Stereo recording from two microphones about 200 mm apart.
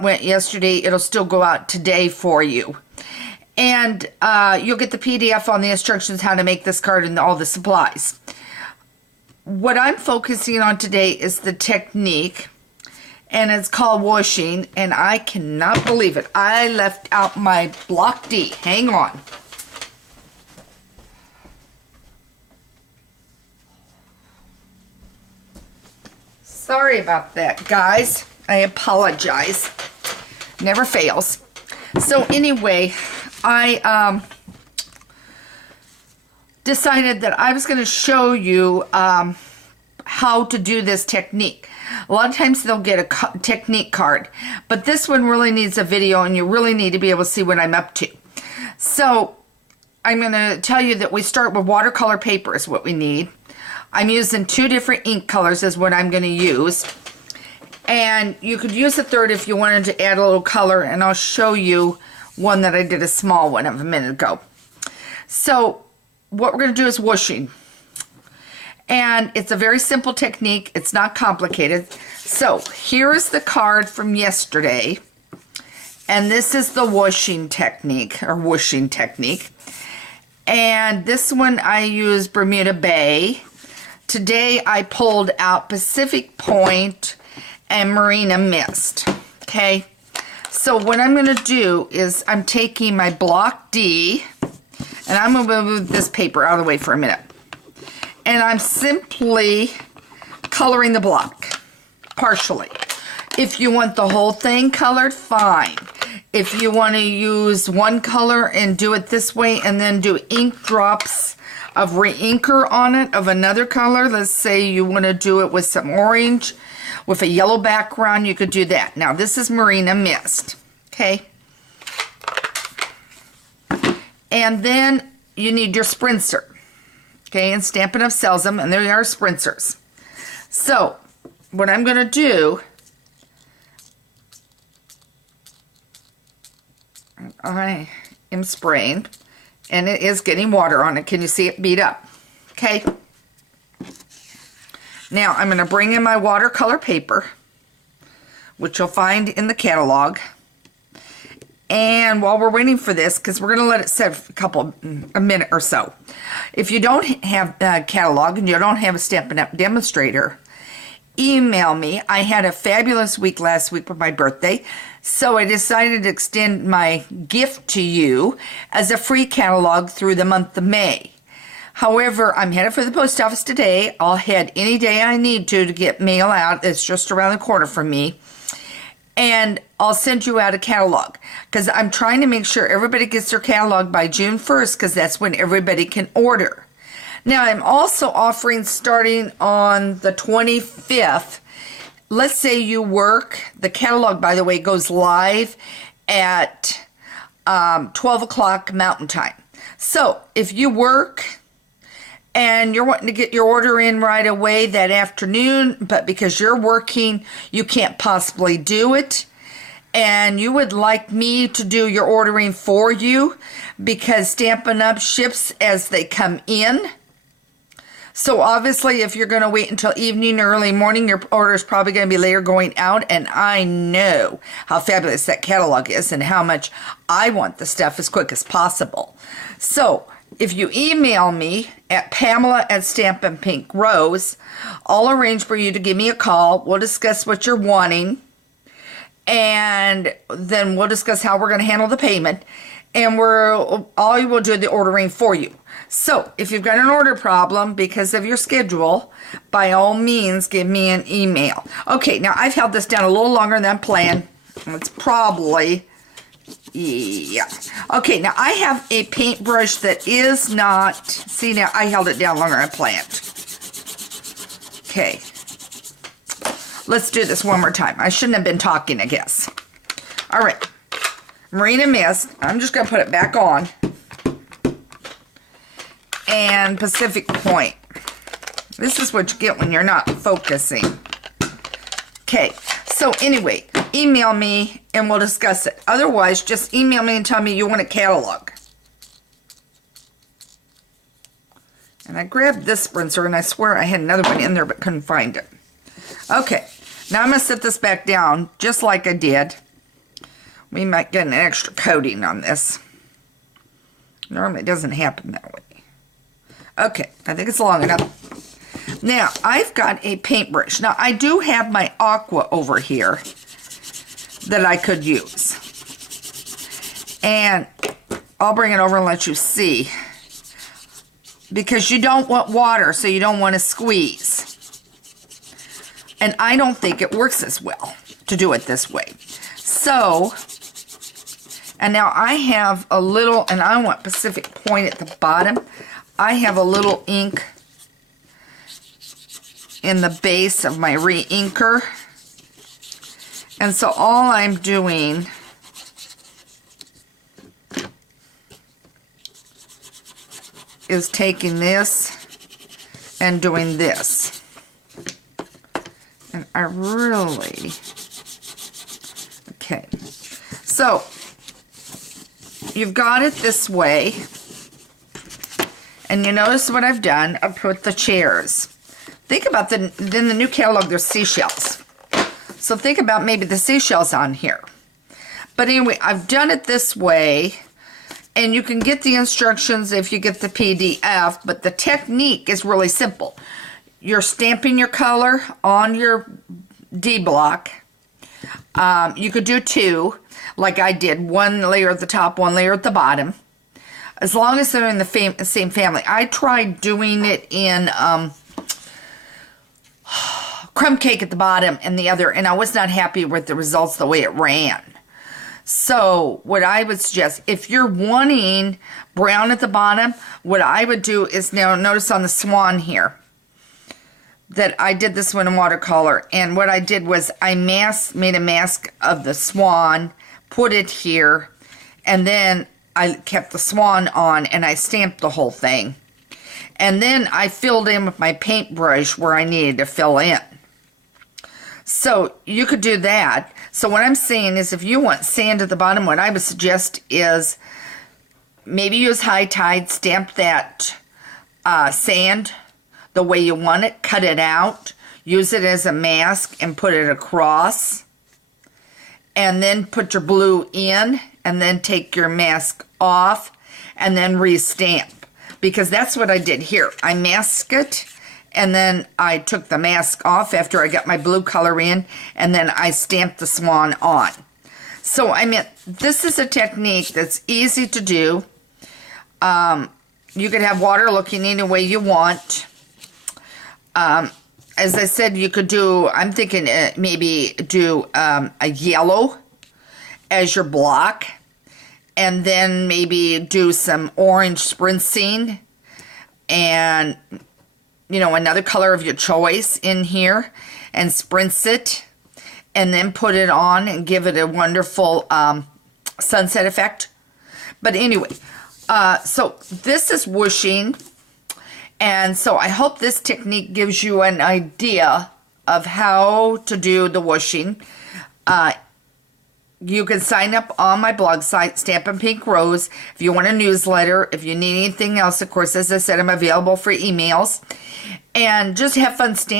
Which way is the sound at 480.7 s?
5° left (ahead or behind).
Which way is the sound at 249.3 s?
5° left (ahead or behind).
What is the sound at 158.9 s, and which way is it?
Speech, 20° left (ahead or behind).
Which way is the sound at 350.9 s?
20° left (ahead or behind).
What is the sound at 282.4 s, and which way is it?
Chopping, centre (ahead or behind).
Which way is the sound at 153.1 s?
20° left (ahead or behind).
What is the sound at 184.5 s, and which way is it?
Speech, 25° left (ahead or behind).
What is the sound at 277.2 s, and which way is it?
Speech, centre (ahead or behind).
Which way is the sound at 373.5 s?
20° left (ahead or behind).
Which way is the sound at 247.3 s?
5° left (ahead or behind).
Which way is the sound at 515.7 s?
20° left (ahead or behind).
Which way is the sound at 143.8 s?
Centre (ahead or behind).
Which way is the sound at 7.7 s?
5° left (ahead or behind).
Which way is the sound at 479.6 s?
5° left (ahead or behind).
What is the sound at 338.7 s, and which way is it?
Rub, centre (ahead or behind).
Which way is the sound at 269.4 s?
Centre (ahead or behind).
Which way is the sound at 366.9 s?
5° left (ahead or behind).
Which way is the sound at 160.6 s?
5° left (ahead or behind).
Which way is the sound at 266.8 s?
5° left (ahead or behind).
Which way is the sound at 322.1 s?
5° left (ahead or behind).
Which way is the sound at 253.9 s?
Centre (ahead or behind).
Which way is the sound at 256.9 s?
5° left (ahead or behind).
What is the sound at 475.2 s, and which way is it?
Speech, 5° left (ahead or behind).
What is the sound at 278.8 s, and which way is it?
Speech, 5° left (ahead or behind).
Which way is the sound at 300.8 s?
20° left (ahead or behind).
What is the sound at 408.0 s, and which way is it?
Speech, 5° left (ahead or behind).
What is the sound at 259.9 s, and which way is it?
Speech, centre (ahead or behind).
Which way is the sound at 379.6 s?
20° left (ahead or behind).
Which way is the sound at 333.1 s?
10° left (ahead or behind).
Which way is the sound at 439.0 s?
5° left (ahead or behind).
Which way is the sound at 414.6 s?
5° left (ahead or behind).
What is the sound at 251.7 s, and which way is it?
Speech, 5° left (ahead or behind).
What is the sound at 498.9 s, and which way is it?
A woman's voice, 5° left (ahead or behind).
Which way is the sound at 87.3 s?
5° left (ahead or behind).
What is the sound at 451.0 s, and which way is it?
Speech, 5° left (ahead or behind).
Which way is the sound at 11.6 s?
5° left (ahead or behind).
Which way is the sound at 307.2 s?
15° left (ahead or behind).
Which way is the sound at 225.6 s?
5° left (ahead or behind).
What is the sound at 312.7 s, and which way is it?
Speech, 20° left (ahead or behind).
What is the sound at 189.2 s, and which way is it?
Speech, 15° left (ahead or behind).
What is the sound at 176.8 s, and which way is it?
Speech, 20° left (ahead or behind).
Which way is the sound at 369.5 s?
5° left (ahead or behind).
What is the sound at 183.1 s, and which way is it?
Speech, 20° left (ahead or behind).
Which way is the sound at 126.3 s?
20° left (ahead or behind).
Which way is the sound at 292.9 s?
20° left (ahead or behind).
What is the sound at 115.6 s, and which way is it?
Speech, 20° left (ahead or behind).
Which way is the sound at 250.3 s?
20° left (ahead or behind).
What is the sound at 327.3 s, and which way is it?
Speech, 20° left (ahead or behind).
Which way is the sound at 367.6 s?
20° left (ahead or behind).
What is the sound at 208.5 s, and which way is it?
Speech, 5° left (ahead or behind).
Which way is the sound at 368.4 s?
5° left (ahead or behind).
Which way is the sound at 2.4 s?
5° left (ahead or behind).